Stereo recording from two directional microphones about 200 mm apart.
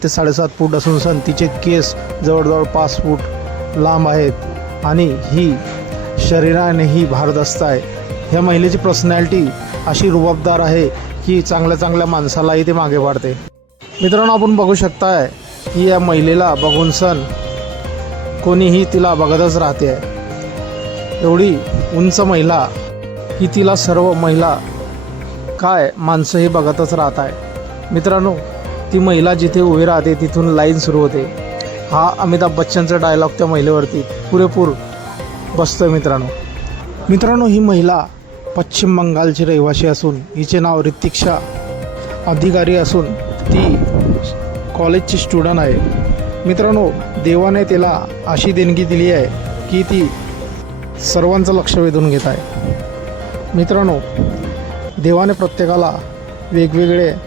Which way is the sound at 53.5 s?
35° right (ahead or behind).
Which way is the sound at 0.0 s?
40° right (ahead or behind).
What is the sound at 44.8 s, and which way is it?
A man's voice, 40° right (ahead or behind).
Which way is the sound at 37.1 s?
45° right (ahead or behind).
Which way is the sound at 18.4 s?
25° right (ahead or behind).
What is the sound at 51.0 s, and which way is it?
A man's voice, 35° right (ahead or behind).